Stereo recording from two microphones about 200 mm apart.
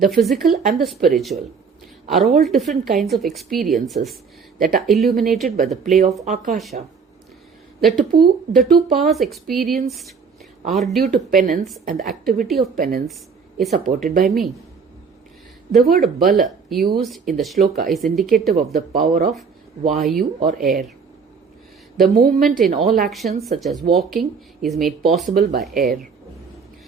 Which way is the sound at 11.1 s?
45° right (ahead or behind).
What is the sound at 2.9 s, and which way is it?
A woman's voice, centre (ahead or behind).